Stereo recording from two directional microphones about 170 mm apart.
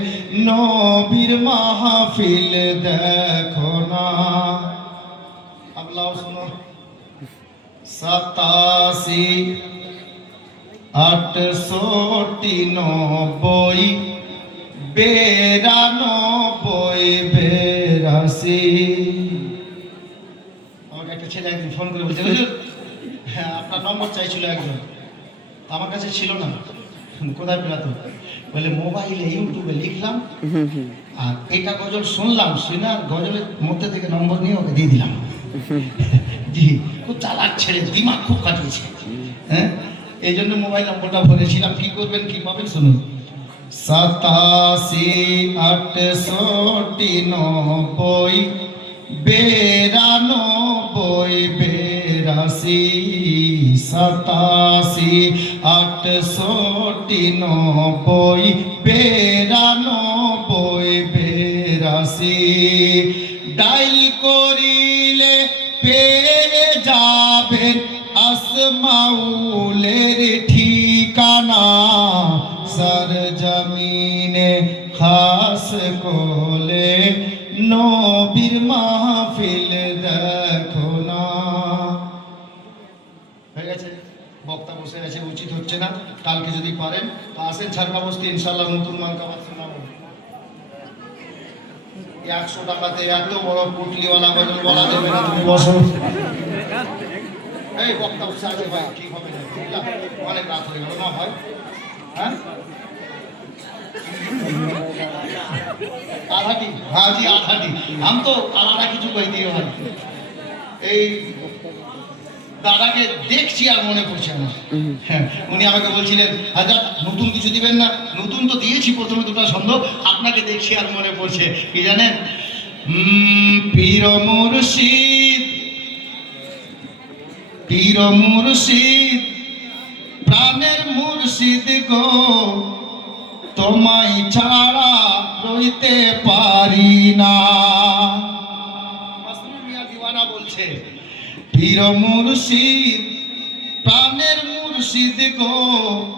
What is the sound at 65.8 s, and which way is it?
Music, 30° right (ahead or behind).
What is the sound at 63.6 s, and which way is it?
A man's voice, 30° right (ahead or behind).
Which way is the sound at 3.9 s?
25° right (ahead or behind).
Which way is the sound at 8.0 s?
30° right (ahead or behind).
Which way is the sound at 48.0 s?
25° right (ahead or behind).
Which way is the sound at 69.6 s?
30° right (ahead or behind).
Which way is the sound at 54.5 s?
30° right (ahead or behind).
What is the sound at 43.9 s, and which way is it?
Mantra, 30° right (ahead or behind).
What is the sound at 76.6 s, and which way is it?
Mantra, 30° right (ahead or behind).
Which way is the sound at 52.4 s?
30° right (ahead or behind).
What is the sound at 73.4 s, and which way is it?
Mantra, 30° right (ahead or behind).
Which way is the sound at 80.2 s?
30° right (ahead or behind).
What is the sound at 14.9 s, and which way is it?
Mantra, 30° right (ahead or behind).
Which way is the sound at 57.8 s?
30° right (ahead or behind).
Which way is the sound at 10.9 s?
30° right (ahead or behind).